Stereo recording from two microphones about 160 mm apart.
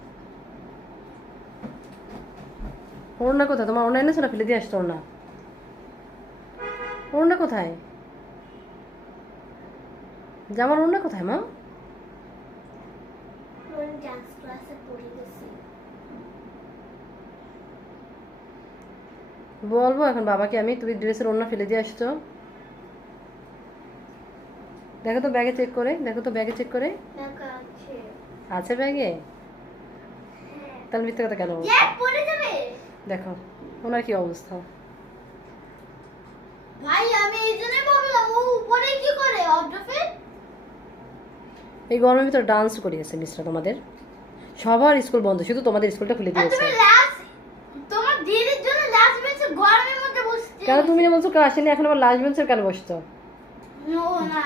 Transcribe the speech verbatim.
ওড়না কোথায় তোমার? ওড়না এনেছো না? ফেলে দিয়ে আসতো ওড়না। ওড়না কোথায়? জামার ওড়না কোথায় মা? বলবো এখন বাবাকে আমি তুমি ড্রেসের ওড়না ফেলে দিয়ে আসছো? দেখো তো ব্যাগে চেক করে, দেখো তো ব্যাগে চেক করে। আছে ব্যাগে? তাহলে মিথ্যে কথা কেন? দেখো ওনার কি অবস্থা। ভাই আমি এইজন্যই ভাবলাম ও উপরে কি করে অবডফে। এই গরমের ভিতর ডান্স করিয়েছে মিস্টার তোমাদের। সবার স্কুল বন্ধ, শুধু তোমাদের স্কুলটা খুলে দিয়েছে। তুমি লাস্ট তোমার দিদির জন্য লাস্ট বেঞ্চে গরমের মধ্যে বসতে। কেন তুমি বলছো ক্লাসে নেই, এখন আবার লাস্ট বেঞ্চে কেন বসছো? নো না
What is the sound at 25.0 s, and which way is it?
A woman's voice, 15° left (ahead or behind).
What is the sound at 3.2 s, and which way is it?
A woman's voice, 20° left (ahead or behind).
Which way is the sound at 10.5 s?
20° left (ahead or behind).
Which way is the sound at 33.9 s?
15° left (ahead or behind).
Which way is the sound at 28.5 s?
20° left (ahead or behind).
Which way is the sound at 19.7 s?
20° left (ahead or behind).